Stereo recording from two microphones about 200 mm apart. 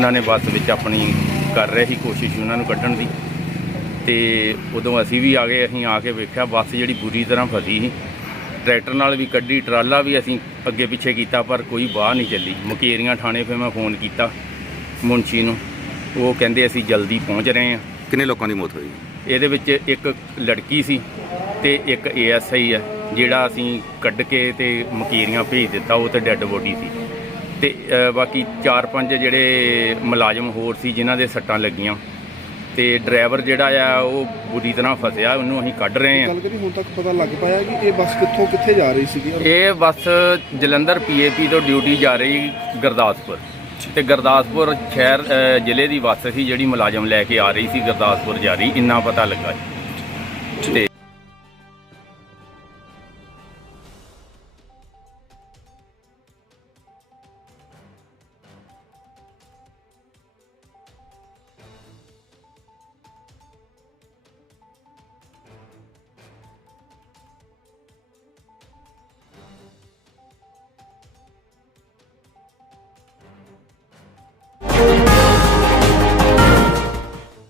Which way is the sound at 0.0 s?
15° right (ahead or behind).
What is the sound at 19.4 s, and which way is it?
Speech, 10° right (ahead or behind).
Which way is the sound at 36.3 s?
40° right (ahead or behind).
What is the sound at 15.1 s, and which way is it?
Speech, 10° right (ahead or behind).